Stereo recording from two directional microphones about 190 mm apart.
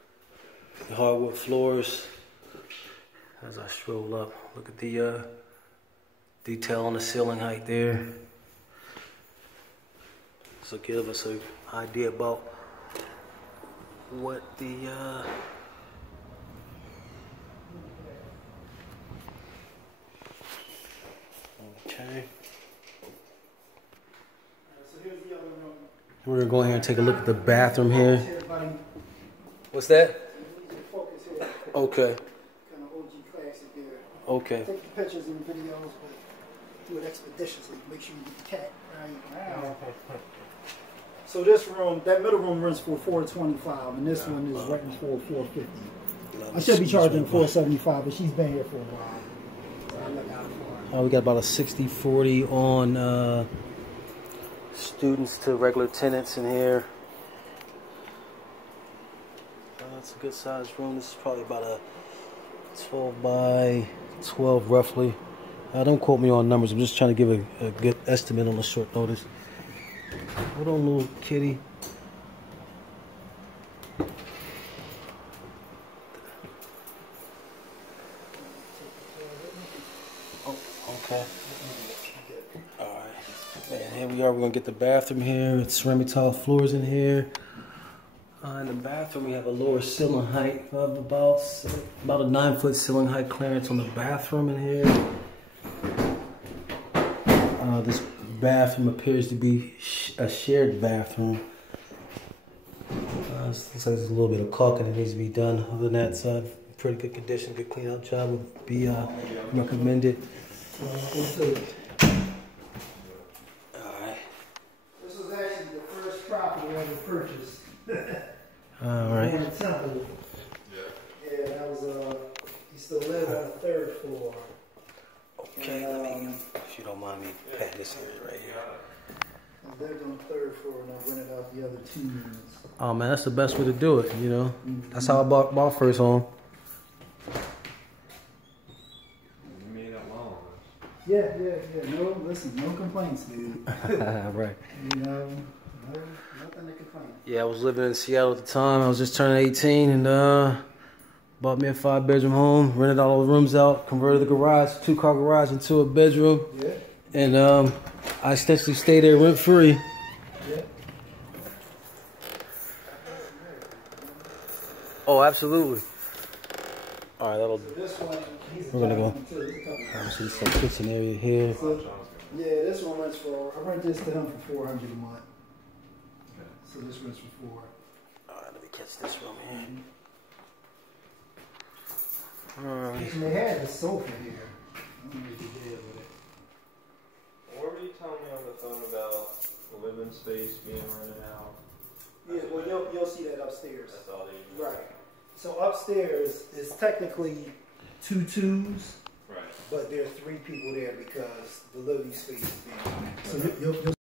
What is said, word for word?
The hardwood floors. As I stroll up, look at the uh, detail on the ceiling height there. This will give us an idea about what the uh, okay. We're gonna go ahead and take a look at the bathroom here. What's that? Okay. Okay. Take the pictures and videos, but do it expeditiously. Make sure you get the cat right. Wow. So this room, that middle room runs for four twenty-five, and this one is renting for four fifty. I should be charging four seventy-five, but she's been here for a while. So I look out for her. Uh, we got about a sixty forty on uh, students to regular tenants in here. Uh, that's a good sized room. This is probably about a twelve by twelve roughly. Uh, don't quote me on numbers. I'm just trying to give a, a good estimate on a short notice. Hold on, little kitty. Oh, okay. All right. And here we are. We're gonna get the bathroom here. It's ceramic tile floors in here. Uh, in the bathroom, we have a lower ceiling height of about about a nine foot ceiling height clearance on the bathroom in here. Uh, this bathroom appears to be sh a shared bathroom. Uh, it looks like there's a little bit of caulking that needs to be done. Other than that, side, pretty good condition, good clean out job would be uh, recommended. Uh, Alright. This was actually the first property I ever purchased. Alright. In Temple. Yeah. Yeah, that was uh used to live on the third floor. Okay, and, let me um, if you don't mind me patting this area right here. I lived on the third floor and I rented out the other two units. Oh man, that's the best way to do it, you know. Mm-hmm. That's how I bought my first home. You made that well. Yeah, yeah, yeah. No, listen, no complaints, dude. Right. You know, no, nothing to complain. Yeah, I was living in Seattle at the time. I was just turning eighteen and uh bought me a five bedroom home, rented all the rooms out, converted the garage, two car garage into a bedroom. Yeah. And um I essentially stayed there rent free. Yeah. Oh, absolutely. All right, that'll. So this one, we're gonna go. Obviously, some kitchen area here. So, yeah, this one rents for. I rent this to him for four hundred a month. Okay. So this rents for four. All right, let me catch this room here. Mm-hmm. All right. And they had a sofa here. I don't know what you did with it. What were you telling me on the phone about the living space being rented out? Yeah, well, you'll, you'll see that upstairs. That's all they use. Right. So upstairs is technically two twos, right? But there are three people there because the living space is being rented. So you'll, you'll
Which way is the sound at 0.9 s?
40° left (ahead or behind).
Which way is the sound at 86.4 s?
25° left (ahead or behind).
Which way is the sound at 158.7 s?
25° left (ahead or behind).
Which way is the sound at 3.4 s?
10° left (ahead or behind).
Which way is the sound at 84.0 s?
35° left (ahead or behind).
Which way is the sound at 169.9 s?
15° left (ahead or behind).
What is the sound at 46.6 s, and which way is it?
Speech, 40° left (ahead or behind).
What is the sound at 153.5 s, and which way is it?
Speech, 20° left (ahead or behind).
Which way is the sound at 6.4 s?
Centre (ahead or behind).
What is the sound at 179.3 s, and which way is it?
Speech, 25° left (ahead or behind).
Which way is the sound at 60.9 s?
35° left (ahead or behind).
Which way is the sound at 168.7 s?
45° left (ahead or behind).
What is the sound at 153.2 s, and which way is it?
A man's voice, 30° left (ahead or behind).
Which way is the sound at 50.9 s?
25° left (ahead or behind).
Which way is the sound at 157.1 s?
50° left (ahead or behind).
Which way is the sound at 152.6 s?
15° left (ahead or behind).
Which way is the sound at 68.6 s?
20° left (ahead or behind).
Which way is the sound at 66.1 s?
25° left (ahead or behind).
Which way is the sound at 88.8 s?
25° left (ahead or behind).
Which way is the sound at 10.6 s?
25° left (ahead or behind).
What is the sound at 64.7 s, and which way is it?
Speech, 35° left (ahead or behind).